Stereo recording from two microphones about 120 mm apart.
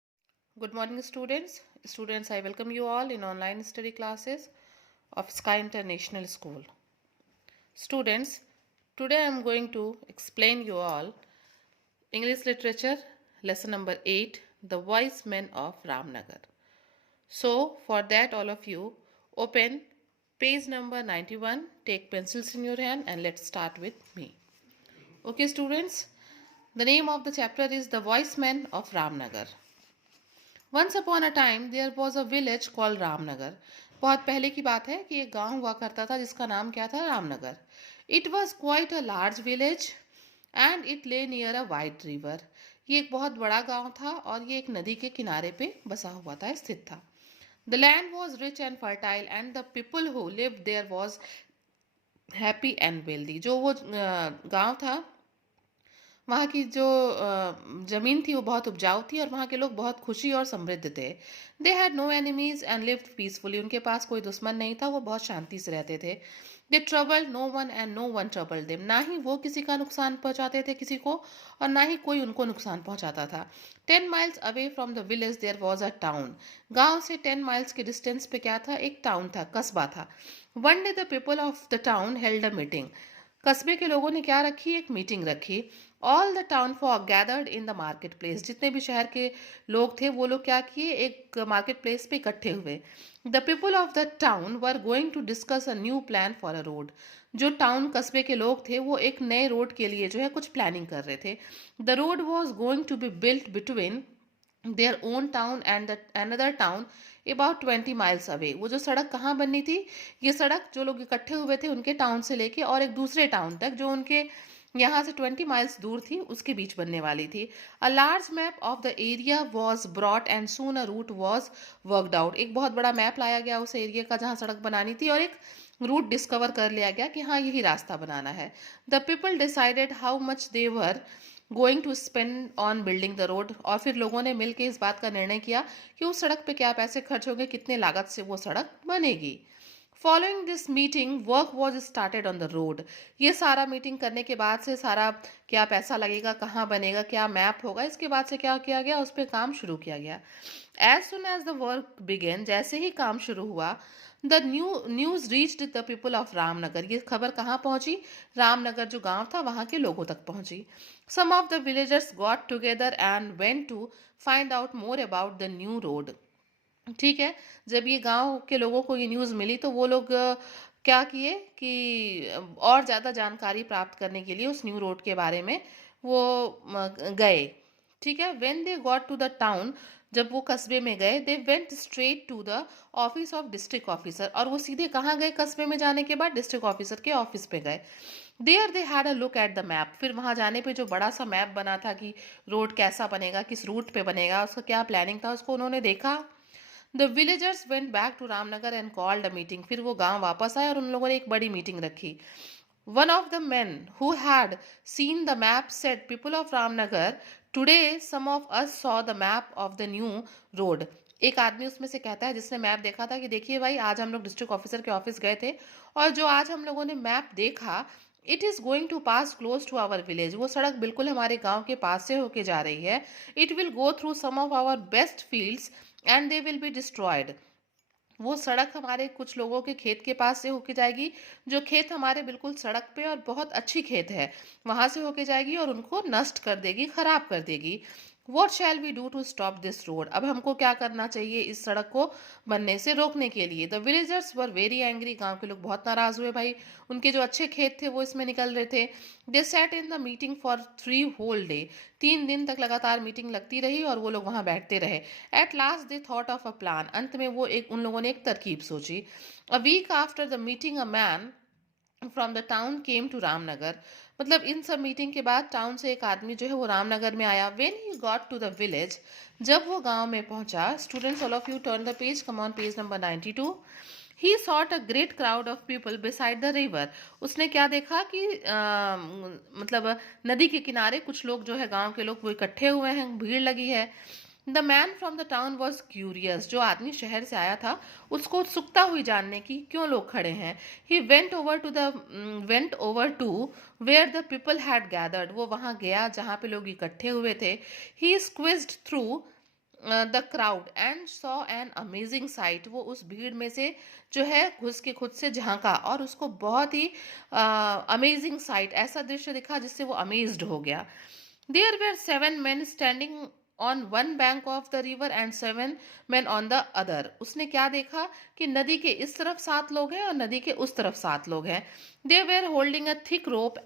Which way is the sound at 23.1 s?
40° right (ahead or behind).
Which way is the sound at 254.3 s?
30° right (ahead or behind).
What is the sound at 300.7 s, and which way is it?
A woman's voice, 25° right (ahead or behind).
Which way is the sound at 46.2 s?
35° right (ahead or behind).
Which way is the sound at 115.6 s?
20° right (ahead or behind).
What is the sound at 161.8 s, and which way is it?
Speech, 15° right (ahead or behind).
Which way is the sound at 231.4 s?
20° right (ahead or behind).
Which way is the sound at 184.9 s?
25° right (ahead or behind).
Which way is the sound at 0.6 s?
30° right (ahead or behind).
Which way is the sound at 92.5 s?
20° right (ahead or behind).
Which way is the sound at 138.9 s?
25° right (ahead or behind).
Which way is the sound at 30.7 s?
35° right (ahead or behind).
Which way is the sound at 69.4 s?
30° right (ahead or behind).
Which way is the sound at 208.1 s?
20° right (ahead or behind).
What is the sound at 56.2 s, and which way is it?
A woman's voice, 30° right (ahead or behind).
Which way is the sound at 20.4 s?
80° right.